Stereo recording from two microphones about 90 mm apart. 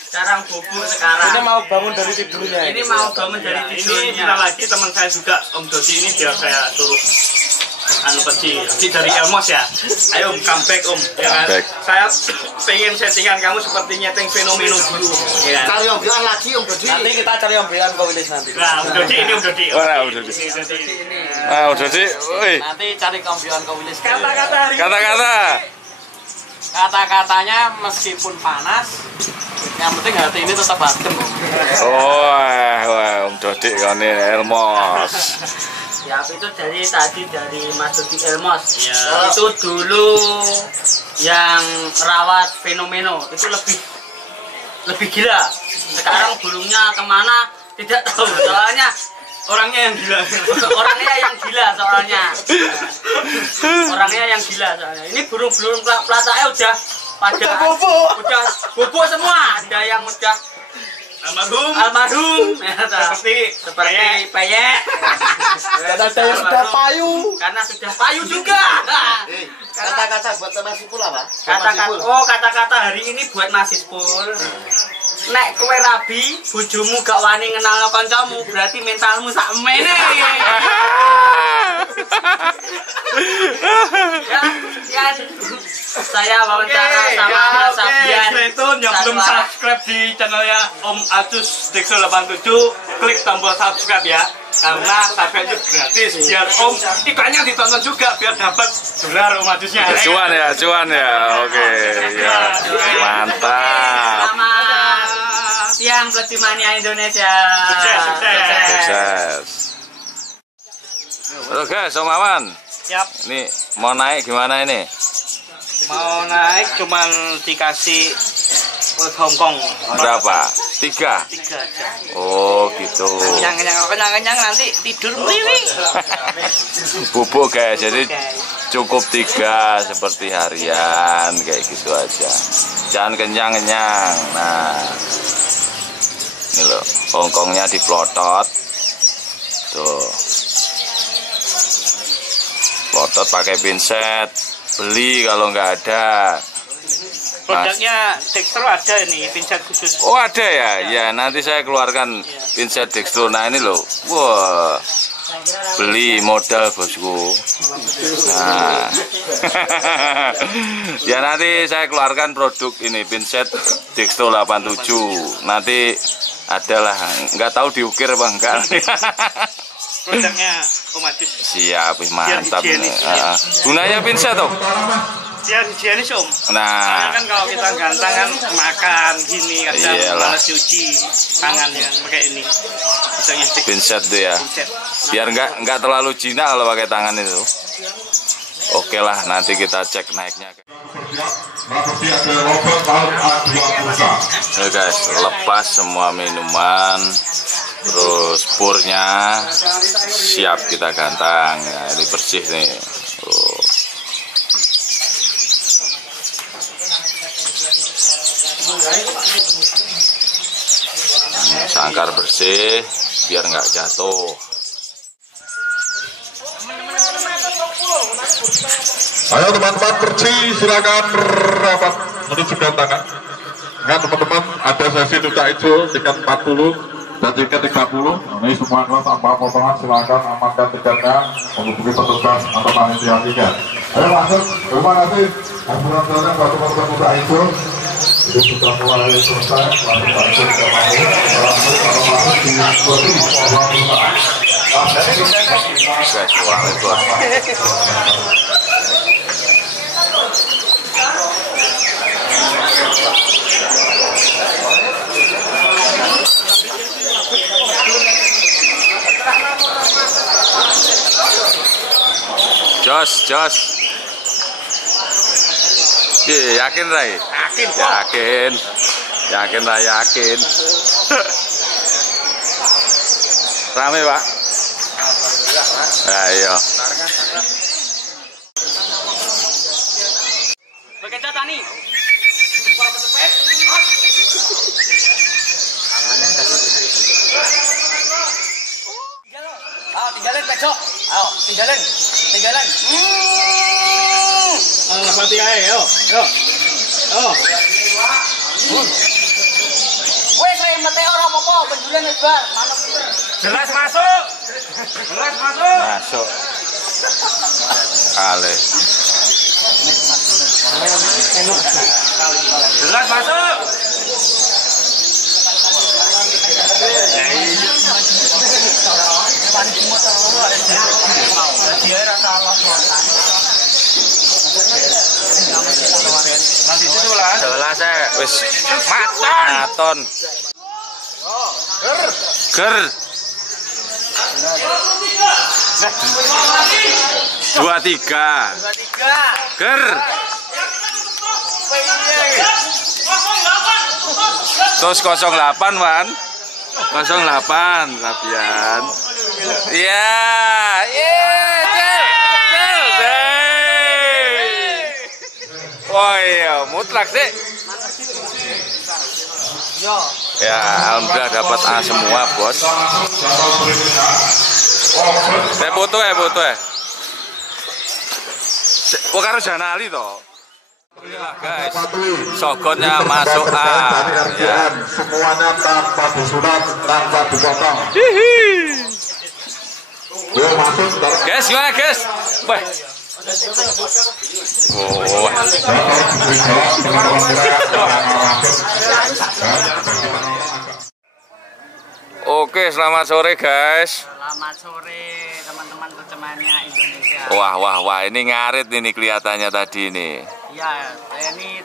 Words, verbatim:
Sekarang bubur sekarang. Ini mau bangun dari tidurnya. Ini mau bangun dari tidurnya. Ini kita lagi teman saya juga Om Dodi ini biar saya suruh anu peci, peci dari Elmos ya. Ayo comeback Om. Ya kan? Saya pengen settingan kamu seperti nyeting Fenomeno dulu. Ya. Cari Om Bian lagi Om Dodi. Nanti kita cari Om Bian kok Wilis nanti. Nah Om Dodi ini Om Dodi. Oh, Om Dodi. Ah Om Dodi. Nanti cari Om Bian kok Wilis. Kata-kata hari. Kata-kata. Kata-katanya meskipun panas, yang penting hati ini tetap adem. Oh, wah, Om Dodi kan Elmos. Ya, itu dari tadi dari Mas Dodi Elmos. Ya. Itu dulu yang rawat Fenomeno itu lebih lebih gila. Sekarang burungnya kemana tidak tahu. Soalnya orangnya yang gila. Orangnya yang gila soalnya. Orangnya yang gila soalnya. Ini burung-burung pelatanya udah pada bobo. Udah bobo semua. Ada yang udah almarhum. Almarhum. Ya, seperti seperti peyek. Karena ada yang sudah payu. Karena sudah payu juga. Kata-kata buat Mas Ipul apa? Kata-kata oh kata-kata hari ini buat Mas Ipul. Nek kowe rabi, bojomu gak wani ngenalno kancamu, berarti mentalmu sak mene. Ya, sekian saya wawancara sama Sabian. Itu yang belum subscribe di channelnya Om Acus Dexo delapan tujuh, klik tombol subscribe ya. Karena Sabian itu gratis, biar Om iklannya ditonton juga, biar dapat dolar Om Acusnya. Cuan ya, cuan ya, oke. Ya, mantap. Yang Peci Mania Indonesia. Sukses, sukses. Sukses. Halo guys, Om Awan. Siap. Ini mau naik gimana ini? Mau naik cuman dikasih World Hongkong. Berapa? Tiga? Tiga aja. Oh gitu. Kenyang-kenyang, kenyang-kenyang nanti tidur meliwi. Bubuk guys, jadi cukup tiga seperti harian kayak gitu aja. Jangan kenyang-kenyang. Nah. Ini loh, hongkongnya diplotot. Tuh. Plotot pakai pinset. Beli kalau nggak ada. Produknya Dextro ada ini, pinset khusus. Oh ada ya? Ya, nanti saya keluarkan pinset Dextro. Nah ini loh. Wah. Beli modal bosku. Nah. Ya nanti saya keluarkan produk ini pinset Dextro delapan tujuh. Nanti adalah nggak tahu diukir apa enggak. Produknya Om Acus. Siap, mantap nih. Uh, gunanya pinset Om? Biar higienis Om. Nah, karena kan kalau kita gantang kan makan gini kadang malas cuci tangan ya pakai ini. Pinset tuh ya. Pinset. Biar nggak nggak terlalu jinak kalau pakai tangan itu. Oke lah, nanti kita cek naiknya. Oke guys, lepas semua minuman, terus purnya siap kita gantang. Ya, ini bersih nih. Oh. Sangkar bersih biar nggak jatuh. Ayo teman-teman bersih, silakan rapat menuju tangan. Nah teman-teman, ada sesi tutak hijau tiket empat puluh dan tiket tiga puluh. Ini semua tanpa potongan, silakan amankan tiketnya menghubungi petugas atau panitia tiket. Ayo masuk, terima kasih. Ampun-ampunan buat teman-teman tutak hijau. Itu sudah mulai selesai. Lalu tutak hijau sudah mau. Lalu kalau masuk di bodi, orang tutak. Jos, jos. Iya, yakin Rai? Yakin, yakin, yakin Rai, yakin. Rame Pak? Ayo. Bekerja tani. Ayo, tinggalin pecok. Ayo, tinggalin. Tinggalan. Hmm. Alah mati ae, yo. Yo. Oh. Hmm. Wes rek mete ora apa-apa, penjualan wis bar, manuk puter. Jelas masuk. Jelas masuk. Masuk. Kale. Jelas masuk. Dia rasa Allah masih itu lah. Jelas saya wis maton. Ger. Ger. Dua tiga. Dua tiga. Ger. Terus kosong delapan Wan. Kosong delapan Lapian. Iya, iya, cel, cel, cel. Oh iya, mutlak sih. Ya, alhamdulillah dapat A semua bos. Saya foto ya, foto ya. Kok harus janali toh? Guys, sogonnya masuk A. Ya. Semuanya tanpa disunat, tanpa dipotong. Guys, gimana guys? Wah. Oh. Oke, selamat sore guys. Selamat sore teman-teman terjemahnya Indonesia. Wah, wah, wah, ini ngarit ini kelihatannya tadi ini. Iya, ini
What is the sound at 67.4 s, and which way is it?
A man's voice, centre (ahead or behind).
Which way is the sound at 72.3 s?
Centre (ahead or behind).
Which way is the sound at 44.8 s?
5° right (ahead or behind).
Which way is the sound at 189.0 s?
10° left (ahead or behind).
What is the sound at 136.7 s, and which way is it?
Speech, 5° right (ahead or behind).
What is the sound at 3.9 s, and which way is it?
Speech, centre (ahead or behind).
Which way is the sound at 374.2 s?
15° left (ahead or behind).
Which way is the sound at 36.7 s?
5° right (ahead or behind).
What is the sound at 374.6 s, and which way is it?
A man's voice, 35° left (ahead or behind).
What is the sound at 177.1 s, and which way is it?
Speech, 10° right (ahead or behind).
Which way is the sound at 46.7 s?
5° right (ahead or behind).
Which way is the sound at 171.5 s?
10° left (ahead or behind).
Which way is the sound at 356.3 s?
25° left (ahead or behind).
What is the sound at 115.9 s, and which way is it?
Mantra, 5° right (ahead or behind).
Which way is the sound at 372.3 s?
5° left (ahead or behind).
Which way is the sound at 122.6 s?
10° right (ahead or behind).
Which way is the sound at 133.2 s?
5° left (ahead or behind).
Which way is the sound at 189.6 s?
5° right (ahead or behind).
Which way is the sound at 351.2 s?
25° left (ahead or behind).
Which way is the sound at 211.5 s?
Centre (ahead or behind).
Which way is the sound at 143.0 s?
10° right (ahead or behind).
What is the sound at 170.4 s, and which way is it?
Speech, 5° right (ahead or behind).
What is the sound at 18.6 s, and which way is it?
Speech, 5° left (ahead or behind).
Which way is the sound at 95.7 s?
5° right (ahead or behind).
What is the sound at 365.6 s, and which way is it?
Speech, centre (ahead or behind).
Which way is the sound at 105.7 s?
15° right (ahead or behind).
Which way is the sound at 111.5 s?
Centre (ahead or behind).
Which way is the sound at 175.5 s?
Centre (ahead or behind).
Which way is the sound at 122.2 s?
20° right (ahead or behind).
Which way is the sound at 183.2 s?
5° right (ahead or behind).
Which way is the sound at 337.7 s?
Centre (ahead or behind).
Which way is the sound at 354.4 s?
Centre (ahead or behind).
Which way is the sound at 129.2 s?
5° left (ahead or behind).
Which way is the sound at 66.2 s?
5° right (ahead or behind).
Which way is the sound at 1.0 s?
5° right (ahead or behind).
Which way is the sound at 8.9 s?
5° left (ahead or behind).